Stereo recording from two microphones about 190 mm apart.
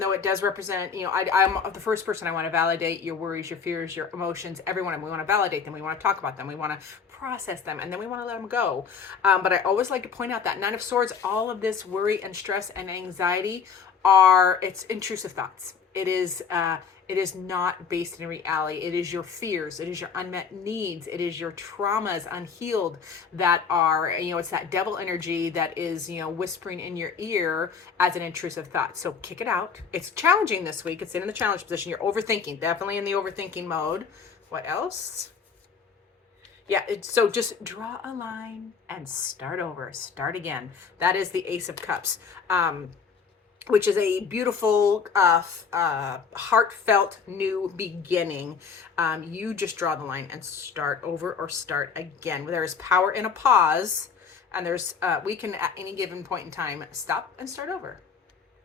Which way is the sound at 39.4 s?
10° right (ahead or behind).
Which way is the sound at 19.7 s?
15° right (ahead or behind).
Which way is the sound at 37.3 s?
15° right (ahead or behind).